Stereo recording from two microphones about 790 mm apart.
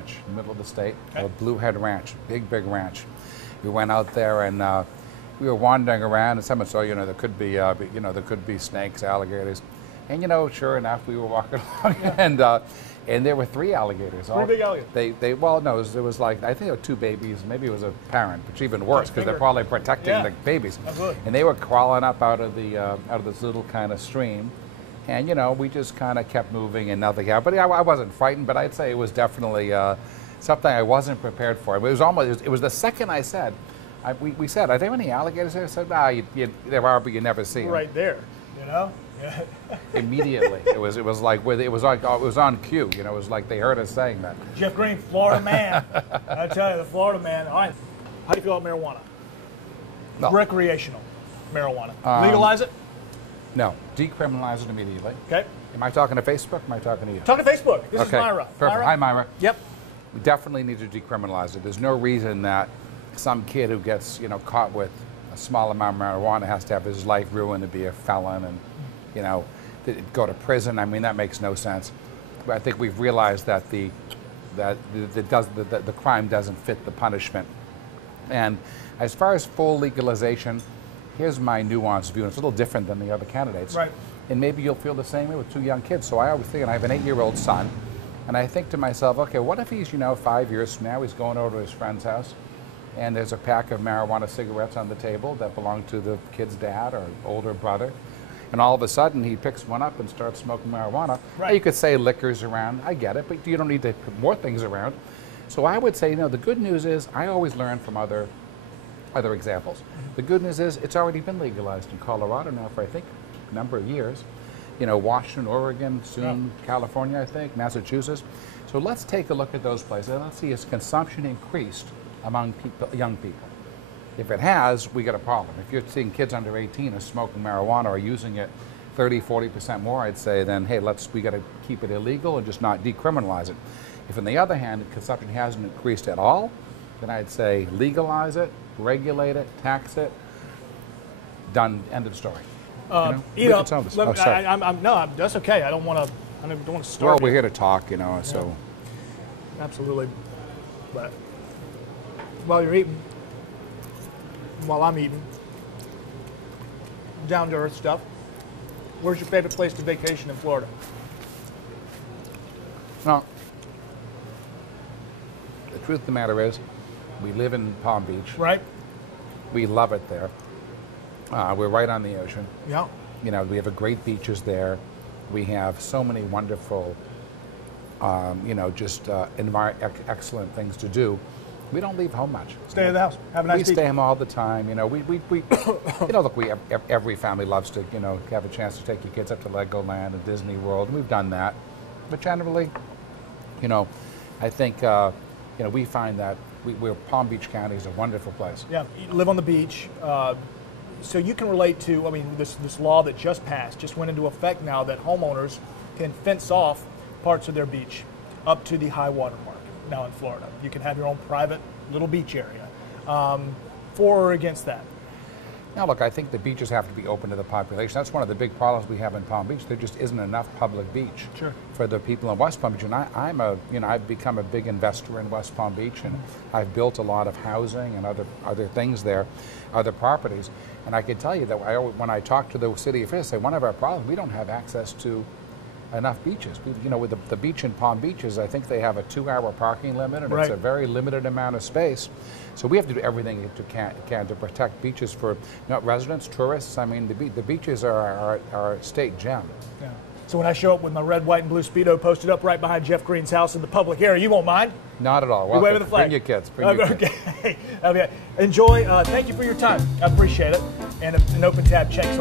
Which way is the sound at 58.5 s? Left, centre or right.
Right.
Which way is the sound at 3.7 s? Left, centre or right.
Right.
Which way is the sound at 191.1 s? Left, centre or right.
Right.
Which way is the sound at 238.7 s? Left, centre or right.
Right.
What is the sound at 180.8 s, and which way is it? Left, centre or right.
Speech, right.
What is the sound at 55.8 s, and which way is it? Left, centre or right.
Speech, right.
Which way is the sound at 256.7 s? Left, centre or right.
Left.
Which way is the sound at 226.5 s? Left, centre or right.
Right.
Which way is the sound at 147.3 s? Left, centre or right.
Right.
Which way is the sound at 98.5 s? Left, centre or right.
Right.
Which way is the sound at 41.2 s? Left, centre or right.
Right.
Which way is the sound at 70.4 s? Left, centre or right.
Right.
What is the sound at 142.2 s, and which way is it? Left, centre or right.
Speech, right.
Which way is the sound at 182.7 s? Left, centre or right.
Left.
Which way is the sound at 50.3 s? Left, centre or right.
Left.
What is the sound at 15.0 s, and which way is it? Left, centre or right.
Speech, right.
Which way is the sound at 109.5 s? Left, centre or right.
Right.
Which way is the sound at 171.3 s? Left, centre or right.
Right.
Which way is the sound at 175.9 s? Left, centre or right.
Right.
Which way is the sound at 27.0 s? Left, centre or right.
Right.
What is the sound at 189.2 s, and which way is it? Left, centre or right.
Speech, right.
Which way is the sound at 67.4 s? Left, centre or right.
Right.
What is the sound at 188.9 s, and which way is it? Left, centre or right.
Speech, right.